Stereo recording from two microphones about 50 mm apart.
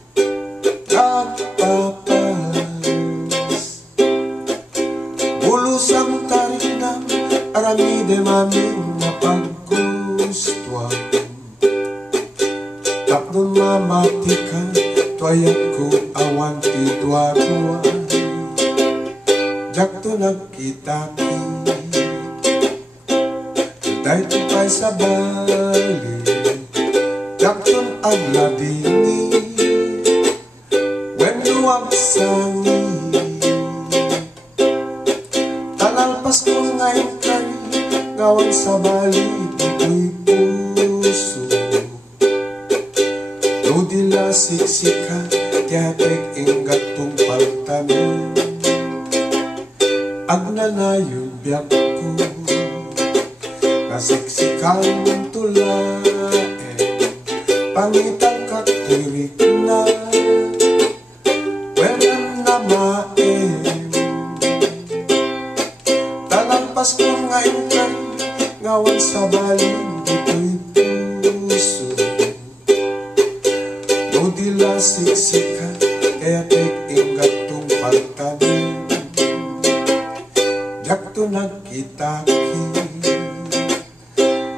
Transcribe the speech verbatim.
tak papas. Bulu sang tarik ng aramide-maming napaggustuhan. Tapno mamatikan, tuayak ko awan ti dua-dua. Jak to nagkitaki, dahil to pa'y sa bali. Jak to agladini, when duwag sangi. Talalpas ko ngayon kari, ngawan sa bali, ito'y puso. Nudila siksika, tiyatek ingat tong pagtamin. Agnanayon biyak ko, nasiksikan tulae, pangitan kaktirik na, wenan na maem. Talampas ko ngayon kay, ngawan sa baling dito'y puso. Nudila siksika, kaya tek ingat tong pagtamin. Jak to nagkitaki,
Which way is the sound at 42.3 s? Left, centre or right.
Centre.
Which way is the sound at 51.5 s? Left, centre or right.
Centre.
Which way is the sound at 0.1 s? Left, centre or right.
Centre.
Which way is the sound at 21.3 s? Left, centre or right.
Centre.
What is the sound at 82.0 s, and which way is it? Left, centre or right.
Music, centre.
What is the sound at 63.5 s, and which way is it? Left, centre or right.
Music, centre.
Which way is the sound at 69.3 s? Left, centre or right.
Centre.